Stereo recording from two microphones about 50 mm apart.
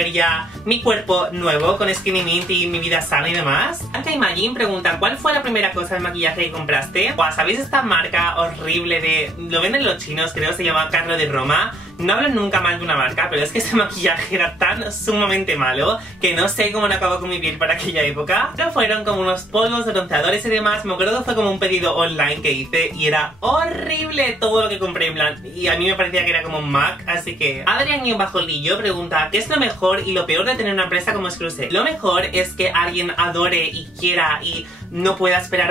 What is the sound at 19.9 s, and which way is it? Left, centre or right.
Speech, centre.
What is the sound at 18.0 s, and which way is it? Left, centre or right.
Speech, centre.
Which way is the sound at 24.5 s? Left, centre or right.
Centre.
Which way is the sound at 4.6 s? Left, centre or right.
Centre.